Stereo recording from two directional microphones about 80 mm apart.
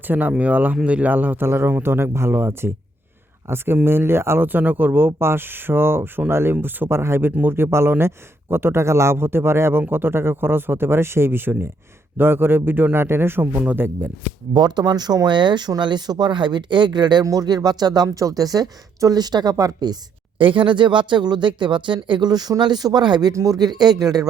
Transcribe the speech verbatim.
আছেন আমিও আলহামদুলিল্লাহ আল্লাহ তাআলার রহমতে অনেক ভালো আছি। আজকে মেইনলি আলোচনা করব পাঁচশো সোনালী সুপার হাইব্রিড মুরগি পালনে কত টাকা লাভ হতে পারে এবং কত টাকা খরচ হতে পারে সেই বিষয় নিয়ে। দয়া করে ভিডিও না টেনে সম্পূর্ণ দেখবেন। বর্তমান সময়ে সোনালী সুপার হাইব্রিড এ গ্রেডের মুরগির বাচ্চার দাম চলতেছে চল্লিশ টাকা পার পিস। এখানে যে বাচ্চাগুলো দেখতে পাচ্ছেন এগুলো সোনালী সুপার হাইব্রিড মুরগির এ গ্রেডের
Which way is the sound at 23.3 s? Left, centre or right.
Right.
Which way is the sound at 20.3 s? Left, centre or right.
Right.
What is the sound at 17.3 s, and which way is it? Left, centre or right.
Speech, right.